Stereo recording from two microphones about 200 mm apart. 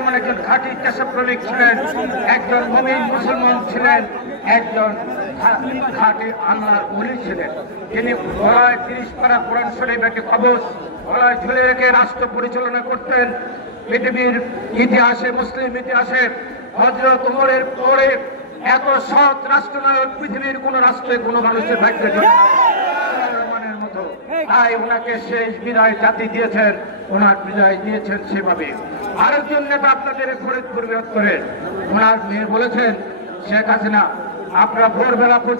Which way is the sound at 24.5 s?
55° left (ahead or behind).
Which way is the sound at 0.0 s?
50° left (ahead or behind).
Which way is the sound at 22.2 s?
40° right (ahead or behind).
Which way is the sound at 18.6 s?
60° left (ahead or behind).